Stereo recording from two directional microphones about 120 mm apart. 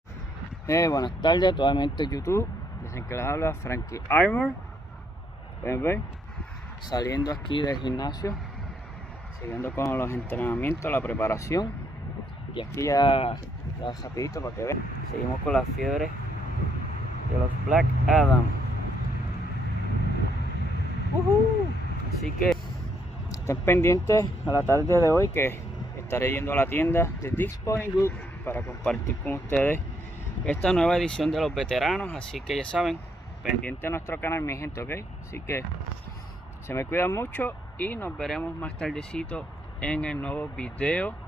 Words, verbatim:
Eh, buenas tardes a toda mi gente de YouTube. Dicen que les habla Frankie Armor. Pueden ver, saliendo aquí del gimnasio, siguiendo con los entrenamientos, la preparación. Y aquí ya, ya rapidito para que vean, seguimos con las fiebres de los Black Adam. Uh-huh. Así que estén pendientes a la tarde de hoy, que estaré yendo a la tienda de Dick's Sporting Goods para compartir con ustedes esta nueva edición de los veteranos. Así que ya saben, pendiente a nuestro canal, mi gente, ok. Así que se me cuidan mucho y nos veremos más tardecito en el nuevo video.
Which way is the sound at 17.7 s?
5° right (ahead or behind).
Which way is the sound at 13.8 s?
30° left (ahead or behind).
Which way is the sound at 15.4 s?
5° left (ahead or behind).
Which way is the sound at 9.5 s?
20° left (ahead or behind).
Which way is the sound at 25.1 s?
20° left (ahead or behind).